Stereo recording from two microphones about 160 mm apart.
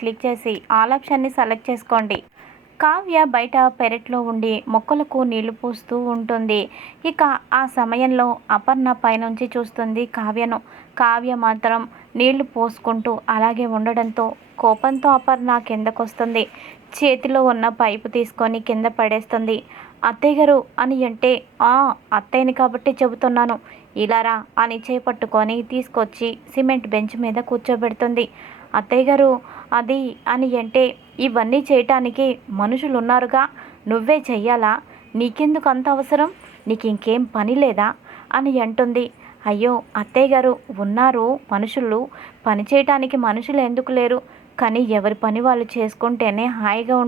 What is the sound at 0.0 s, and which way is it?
A woman's voice, 10° right (ahead or behind).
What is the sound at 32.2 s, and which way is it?
Speech, 40° right (ahead or behind).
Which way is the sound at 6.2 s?
10° right (ahead or behind).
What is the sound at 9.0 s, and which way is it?
A woman's voice, 5° right (ahead or behind).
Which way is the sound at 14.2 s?
30° right (ahead or behind).